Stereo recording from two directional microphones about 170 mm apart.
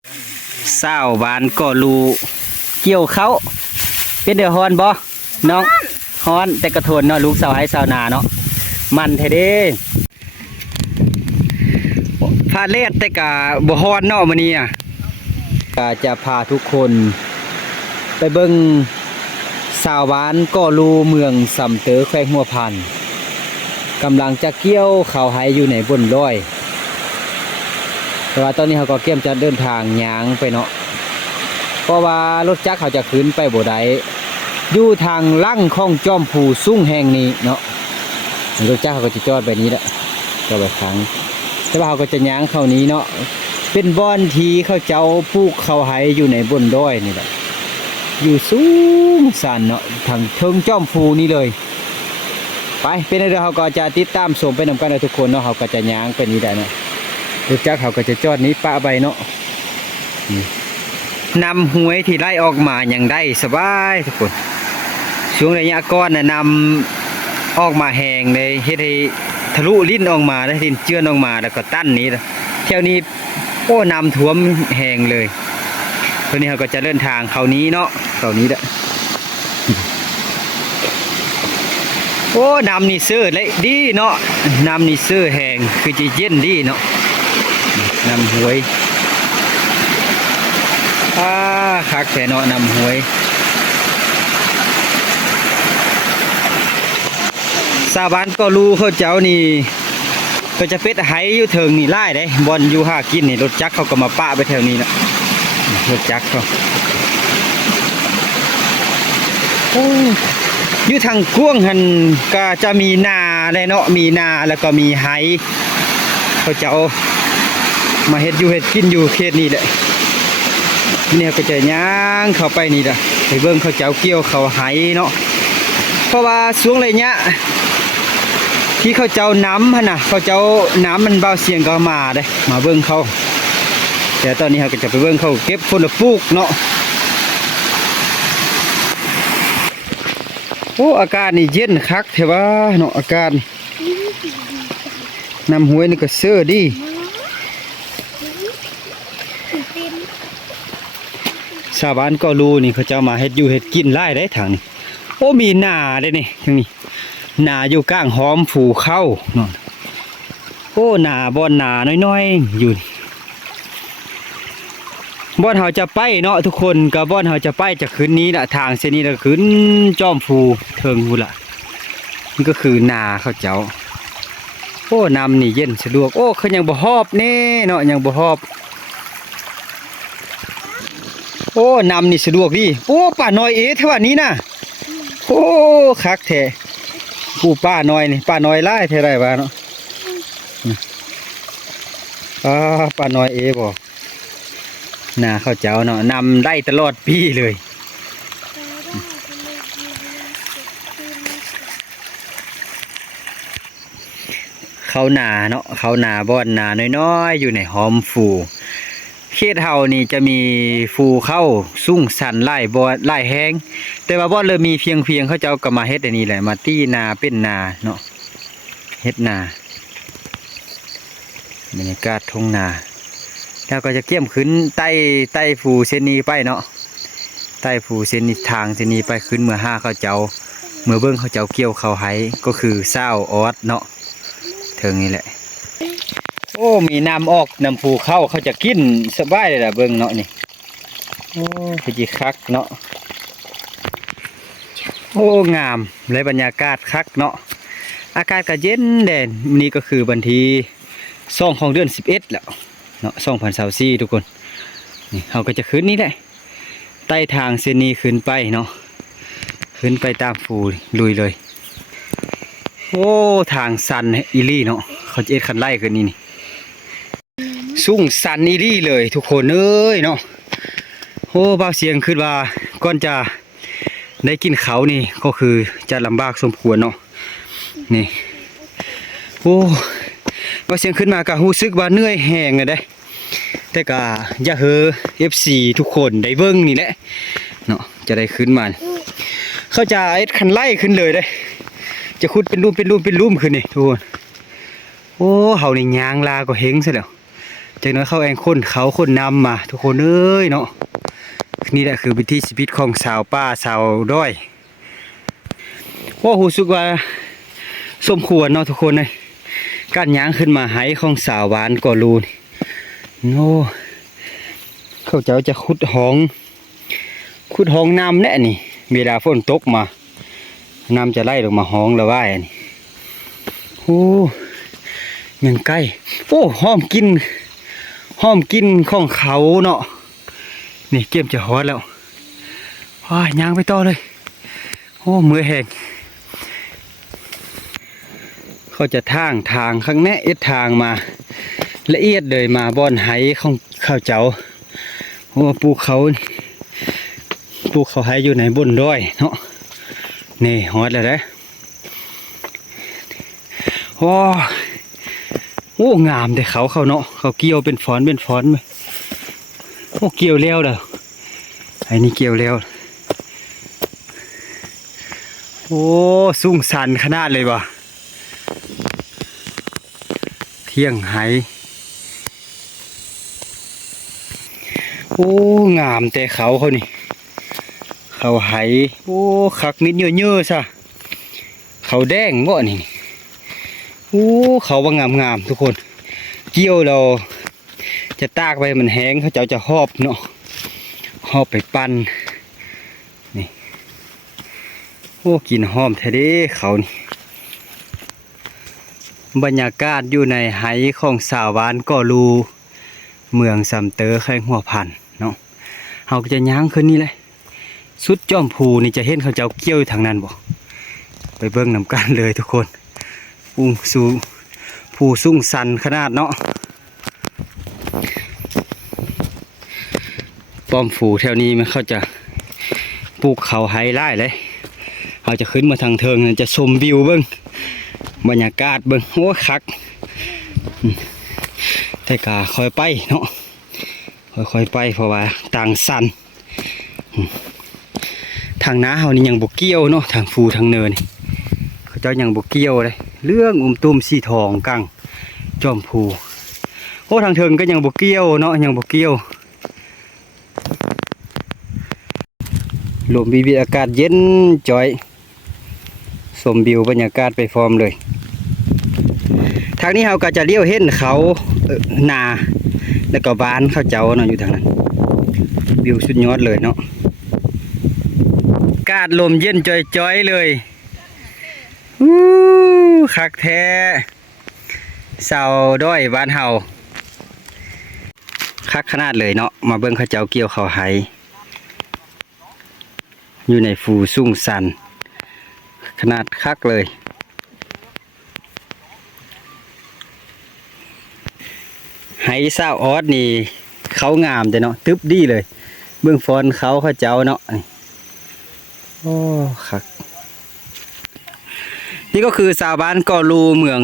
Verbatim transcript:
สาวบ้านก็รูเกี่ยวเขาเป็นเดือดฮอนบ่น้องฮอนแต่กระทนเนาะลูกสาวให้สาวนาเนาะมันเท่เด้พาเล็ดแต่กะบ่ฮอนเนาะมื้อนี้อ่ะก็จะพาทุกคนไปเบิ่งสาวบ้านก็รูเมืองสำเตอแขวงหัวพันกำลังจะเกี่ยวเขาให้อยู่ในบนร้อยแต่ว่าตอนนี้เขาก็เกี่ยมจะเดินทางยางไปเนาะเพราะว่ารถจักรเขาจะขึ้นไปบ่ได้อยู่ทางลั่งข้องจอมผูสุ่งแห่งนี้เนาะรถจักรเขาก็จะจอดแบบนี้แหละจอดแบบครั้งแต่ว่าเขาก็จะยางเข้านี้เนาะเป็นบ่อนทีเขาเจ้าปลูกเขาให้อยู่ในบนดอยนี่แหละอยู่สูงสันเนาะทางเทิงจอมผูนี่เลยไปเป็นเรื่องเขาก็จะติดตามชมไปนำกันทุกคนเนาะเขาก็จะยางไปนี้ได้เนาะรถจักรเขาก็จะจอดนี้ปะใบเนาะนำหวยที่ไล่ออกมาอย่างได้สบายทุกคนช่วงระยะก้อนน่ะนำออกมาแหงเลยเฮ็ดให้ทะลุลิ้นออกมาได้ลิ้นเจือนออกมาแล้วก็ตั้นนี้แถวนี้โอ้นำท่วมแหงเลยตอนนี้เขาก็จะเดินทางเขานี้เนาะเขานี้แหละโอ้นำนี่เสื้อเลยดีเนาะนำนี่เสื้อแหงคือจะเย็นดีเนาะนำหวยอ่าคักแต่เนาะนำหวยชาวบ้านก็รู้เขาเจ้านี่ก็จะเป็ดไหอยู่เถิงนี่ไล่ได้บอลอยู่หากินนี่รถจักรเขาก็มาปะไปแถวนี้นะรถจักรเขาโอ้อยู่ทางก้วงหันก็จะมีนาเลยเนาะมีนาแล้วก็มีไหเขาเจ้ามาเฮ็ดอยู่เฮ็ดกินอยู่เขตนี้แหละเนี่ยก็จะย่างเข้าไปนี่ละไปเบิ่งเขาเจ้าเกี่ยวเขาไหเนาะเพราะว่าช่วงระยะที่เขาเจ้าน้ำฮะนะเขาเจ้าน้ำมันเบาเสียงก็มาได้มาเบิ่งเขาแต่ตอนนี้เขาก็จะไปเบิ่งเขาเก็บผลปลูกเนาะโอ้อากาศนี่เย็นคักเถอะว่าเนาะอากาศน้ำห้วยนี่ก็เสื้อดีชาวบ้านก็รู้นี่เขาเจ้ามาเฮ็ดอยู่เฮ็ดกินไล่ได้ทางนี้โอ้มีนาได้นี่ทางนี้นาอยู่กลางหอมผูเข้าเนาะโอ้นาบ่อนนาน้อยๆอยู่บ่อนเฮาจะไปเนาะทุกคนกับบ่อนเฮาจะไปจะขึ้นนี้ละทางเส้นนี้ละขึ้นจอมผูเทิงพูละนี่ก็คือนาเขาเจ้าโอ้น้ำนี่เย็นสะดวกโอ้เขายังบ่ฮอบแน่เนาะยังบ่ฮอบโอ้นำนี่สะดวกดีโอ้ป่าน้อยเอ๋เท่านี้นะโอ้คักแท้ปูป่าน้อยนี่ป่าน้อยไล่เท่าไรบ้าเนาะอ่าป่าน้อยเอ๋บ่น่าเข้าเจ้าเนาะนำได้ตลอดปีเลยเขาหนาเนาะเขาหนาบ่อนหนาน้อยๆอยู่ในหอมฟูเขตเฮานี่จะมีฟูเข้าสุ่งสันไล่บ่อไล่แห้งแต่ว่าบ่อนเลยมีเพียงเพียงเขาเจ้าก็มาเฮ็ดอันนี้แหละมาตี้นาเป็นนาเนาะเฮ็ดนาบรรยากาศทุ่งนาแล้วก็จะเกี่ยมขึ้นใต้ใต้ฟูเส้นนี้ไปเนาะใต้ฟูเส้นนี้ทางเส้นนี้ไปขึ้นเมื่อห้าเขาเจ้าเมื่อเบิ้งเขาเจ้าเกี่ยวเขาไห้ก็คือเศร้าออดเนาะเทิงนี่แหละโอ้มีน้ำออกน้ำผูเข้าเขาจะกินสบายเลยล่ะเบิ้งเนาะนี่โอ้คือจีคักเนาะโอ้งามเลยบรรยากาศคักเนาะอากาศก็เย็นแดดนี่ก็คือวันที่สองของเดือนสิบเอ็ดแล้วเนาะสองพันสามสี่ทุกคนนี่เขาก็จะขึ้นนี่แหละ ใต้ทางเส้นนี้ขึ้นไปเนาะขึ้นไปตามฟูลุยเลยโอ้ทางสันอีลี่เนาะเขาจะเอ็ดคันไล่กันนี่นี่สูงสันอีลี่เลยทุกคนเอ้ยเนาะโอ้บ่าวเสียงคือว่าก่อนจะได้กินเขานี่ก็คือจะลำบากสมควรเนาะนี่โอ้บ่าวเสียงขึ้นมาก็รู้สึกว่าเหนื่อยแห้งเลยได้แต่ก็อย่าเฮอ เอฟ ซี ทุกคนได้เบิ่งนี่แหละเนาะจะได้ขึ้นมาเขาจะเอ็ดคันไล่ขึ้นเลยได้จะขุดเป็นรูปเป็นรูปเป็นรูปขึ้นนี่ทุกคนโอ้เฮานี่ยางลาก็เฮงซะแล้วจากนั้นเข้าแองคนเขาคนนำมาทุกคนเอ้ยเนาะนี่แหละคือวิถีชีวิตของสาวป้าสาวด้อยว่าหูสึกว่าสมควรเนาะทุกคนเลยการย่างขึ้นมาหายของสาวหวานก่อรูนโน่เขาเจ้าจะขุดห้องขุดห้องน้ำแน่นี่เวลาฝนตกมาน้ำจะไล่ลงมาห้องละว่ายนี่โอ้ยังใกล้โอ้หอมกินหอมกินของเขาเนาะนี่เกี่ยมจะฮอตแล้วว้ายย่างไปต่อเลยโอ้มือแห้งเขาจะทางทางข้างแน่เอ็ดทางมาละเอียดเลยมาบอนไหของข้าวเจ้าโอ้ปูเขาปูเขาไหอยู่ไหนบนด้อยเนาะนี่ฮอตแล้วนะโอ้โอ้งามแต่เขาเขาเนาะเขาเกี่ยวเป็นฟอนเป็นฟอนไหมโอ้เกี่ยวแล้วเด้อไอ้นี่เกี่ยวแล้วโอ้สูงสันขนาดเลยว่ะเที่ยงไหโอ้งามแต่เขาเขานี่เขาไหโอ้คักนิดเยอะเยอะซะเขาแดงบ่นี่โอ้เขาว่างามงามทุกคนเกี่ยวเราจะตากไปมันแห้งเขาจะจะหอบเนาะหอบไปปั้นนี่โอ้กินหอมแท้เด้เขานี่บรรยากาศอยู่ในไหของสาวหวานก่อรูเมืองสำเตอแข้งหัวพันเนาะเขาก็จะย่างขึ้นนี่เลยสุดจอมภูนี่จะเห็นเขาเจ้าเกี่ยวทางนั้นบ่ไปเบิ้งนำกันเลยทุกคนปูสูงภูสูงสันขนาดเนาะป้อมฝูแถวนี้มันเขาจะปลูกเขาไฮไล่เลยเขาจะขึ้นมาทางเทิงจะชมวิวเบิ้งบรรยากาศเบิ้งโอ้คักแต่กาคอยไปเนาะค่อยๆไปเพราะว่าต่างสันทางน้าเขานี่ยังบกเกี้ยวเนาะทางฟูทางเนินเขาเจ้ายังบกเกี้ยวเลยเรื่องอุ้มตุ้มสีทองกังจอมภูโอ้ทางเทิงก็ยังบกเกี้ยวเนาะยังบกเกี้ยวลมวิวอากาศเย็นจ่อยสมบิวบรรยากาศไปฟอร์มเลยทางนี้เราก็จะเลี้ยวเห็นเขานาแล้วก็บ้านข้าวเจ้าเนาะอยู่ทางนั้นวิวสุดยอดเลยเนาะอากาศลมเย็นจ่อยๆเลยฮู้คักแท้สาวด้อยบ้านเฮาคักขนาดเลยเนาะมาเบิ่งข้าวเจ้าเกี่ยวเขาไหอยู่ในฟูสูงสันขนาดคักเลยไหซาวออสนี่เขางามแต่เนาะตึบดีเลยเบื้องฟอนเขาเขาเจ้าเนาะโอ้คักนี่ก็คือสาวบ้านก่อรูเมือง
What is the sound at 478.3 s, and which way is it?
Speech, 5° left (ahead or behind).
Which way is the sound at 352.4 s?
20° left (ahead or behind).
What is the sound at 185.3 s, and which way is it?
Speech, 15° left (ahead or behind).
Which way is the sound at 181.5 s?
15° left (ahead or behind).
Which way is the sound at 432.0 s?
40° left (ahead or behind).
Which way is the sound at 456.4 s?
Centre (ahead or behind).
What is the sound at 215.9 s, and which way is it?
Cricket, 10° left (ahead or behind).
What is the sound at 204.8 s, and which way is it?
Speech, 10° left (ahead or behind).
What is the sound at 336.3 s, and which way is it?
Sniff, 15° left (ahead or behind).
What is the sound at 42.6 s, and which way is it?
Speech, 30° left (ahead or behind).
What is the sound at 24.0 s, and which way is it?
Speech, 30° left (ahead or behind).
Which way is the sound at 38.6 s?
30° left (ahead or behind).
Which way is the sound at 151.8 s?
25° left (ahead or behind).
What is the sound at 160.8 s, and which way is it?
Speech, 40° left (ahead or behind).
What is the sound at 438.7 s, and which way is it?
Speech, 20° left (ahead or behind).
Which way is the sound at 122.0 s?
20° left (ahead or behind).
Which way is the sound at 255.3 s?
30° left (ahead or behind).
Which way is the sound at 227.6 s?
15° left (ahead or behind).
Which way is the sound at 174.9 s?
20° left (ahead or behind).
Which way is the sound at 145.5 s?
15° left (ahead or behind).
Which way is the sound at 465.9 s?
10° left (ahead or behind).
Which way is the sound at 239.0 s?
10° left (ahead or behind).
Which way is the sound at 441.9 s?
10° left (ahead or behind).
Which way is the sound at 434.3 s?
50° left (ahead or behind).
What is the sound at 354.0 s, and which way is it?
Walk, 25° left (ahead or behind).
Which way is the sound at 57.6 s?
10° left (ahead or behind).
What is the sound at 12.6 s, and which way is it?
Speech, 10° left (ahead or behind).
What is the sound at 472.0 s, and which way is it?
Speech, 10° left (ahead or behind).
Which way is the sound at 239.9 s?
10° left (ahead or behind).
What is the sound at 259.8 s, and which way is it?
Speech, 25° left (ahead or behind).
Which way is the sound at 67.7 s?
15° left (ahead or behind).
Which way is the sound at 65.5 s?
25° left (ahead or behind).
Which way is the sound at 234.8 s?
15° left (ahead or behind).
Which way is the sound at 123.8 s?
20° left (ahead or behind).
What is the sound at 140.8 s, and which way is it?
Speech, 15° left (ahead or behind).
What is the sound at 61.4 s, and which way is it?
Speech, 10° left (ahead or behind).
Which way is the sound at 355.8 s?
30° left (ahead or behind).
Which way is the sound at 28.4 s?
30° left (ahead or behind).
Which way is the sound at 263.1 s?
10° left (ahead or behind).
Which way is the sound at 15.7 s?
30° left (ahead or behind).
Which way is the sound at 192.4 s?
10° left (ahead or behind).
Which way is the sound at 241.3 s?
10° left (ahead or behind).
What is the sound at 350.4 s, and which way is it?
Speech, 30° left (ahead or behind).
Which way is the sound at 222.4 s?
10° left (ahead or behind).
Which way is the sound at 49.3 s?
40° left (ahead or behind).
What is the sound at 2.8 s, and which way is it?
Speech, 5° left (ahead or behind).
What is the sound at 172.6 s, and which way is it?
Speech, 20° left (ahead or behind).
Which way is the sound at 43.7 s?
40° left (ahead or behind).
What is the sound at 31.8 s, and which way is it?
Speech, 30° left (ahead or behind).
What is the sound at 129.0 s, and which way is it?
Speech, 15° left (ahead or behind).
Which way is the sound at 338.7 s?
15° left (ahead or behind).